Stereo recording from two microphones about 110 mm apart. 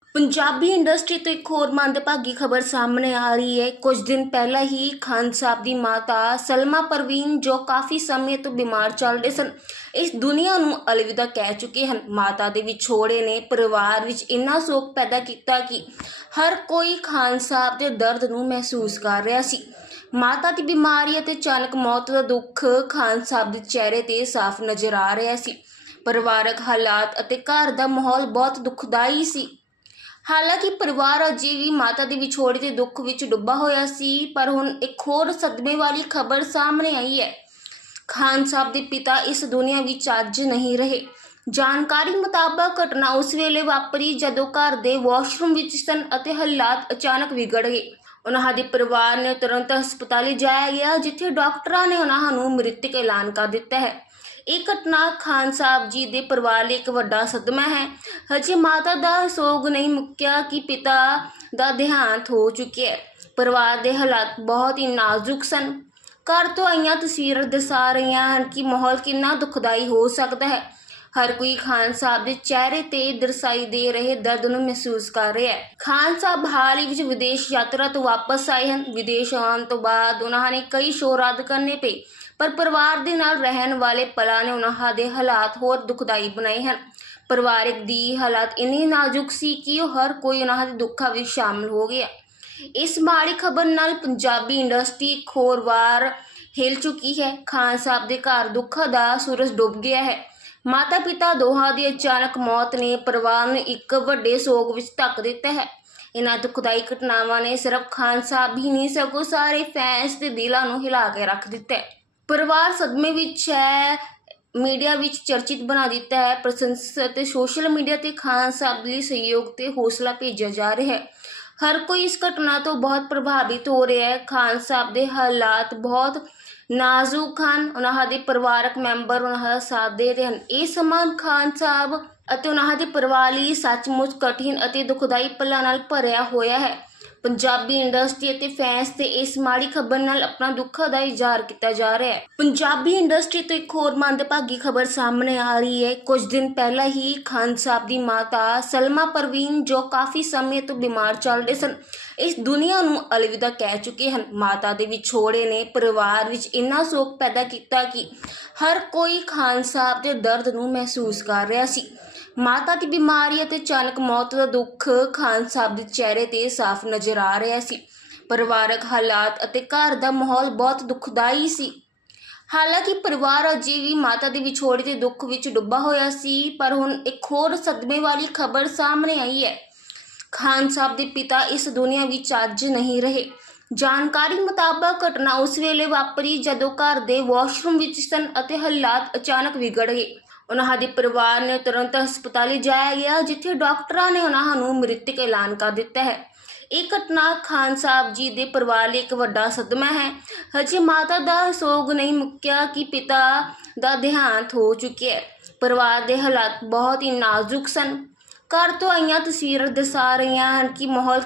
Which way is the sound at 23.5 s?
35° right (ahead or behind).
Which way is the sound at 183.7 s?
25° right (ahead or behind).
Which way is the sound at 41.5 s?
25° right (ahead or behind).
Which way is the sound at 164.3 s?
35° right (ahead or behind).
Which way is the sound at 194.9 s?
20° right (ahead or behind).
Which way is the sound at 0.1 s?
20° right (ahead or behind).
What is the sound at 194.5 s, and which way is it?
A woman's voice, 10° right (ahead or behind).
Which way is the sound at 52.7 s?
20° right (ahead or behind).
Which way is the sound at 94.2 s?
15° right (ahead or behind).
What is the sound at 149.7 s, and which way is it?
A woman's voice, 20° right (ahead or behind).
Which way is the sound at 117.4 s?
20° right (ahead or behind).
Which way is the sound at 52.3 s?
10° right (ahead or behind).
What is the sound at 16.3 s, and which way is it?
Speech, 40° right (ahead or behind).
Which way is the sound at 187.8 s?
20° right (ahead or behind).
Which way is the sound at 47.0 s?
15° right (ahead or behind).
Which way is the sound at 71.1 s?
25° right (ahead or behind).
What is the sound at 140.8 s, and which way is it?
A woman's voice, 20° right (ahead or behind).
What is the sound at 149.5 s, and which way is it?
A woman's voice, 10° right (ahead or behind).